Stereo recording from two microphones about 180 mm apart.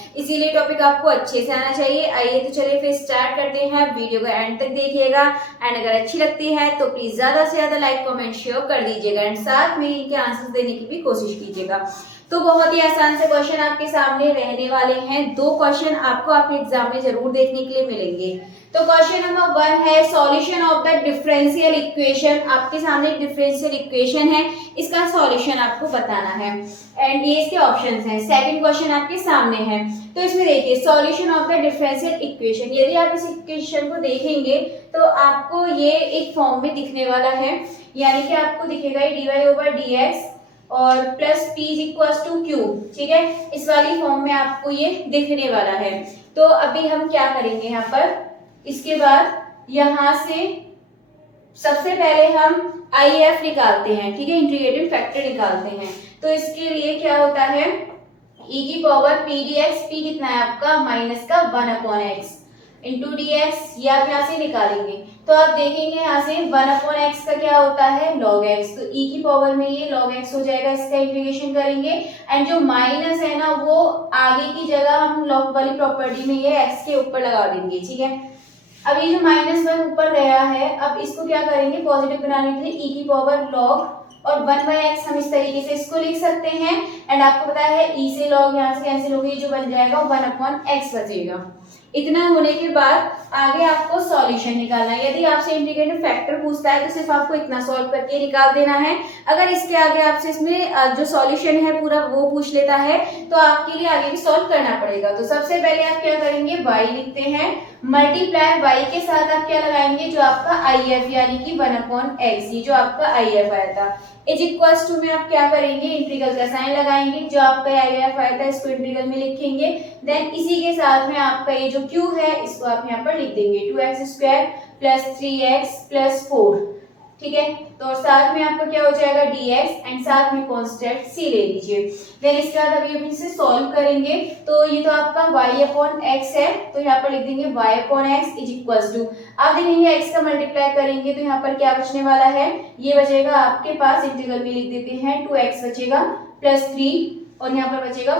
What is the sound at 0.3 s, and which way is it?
A woman's voice, 20° right (ahead or behind).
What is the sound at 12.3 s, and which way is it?
A woman's voice, 25° right (ahead or behind).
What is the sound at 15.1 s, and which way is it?
A woman's voice, 25° right (ahead or behind).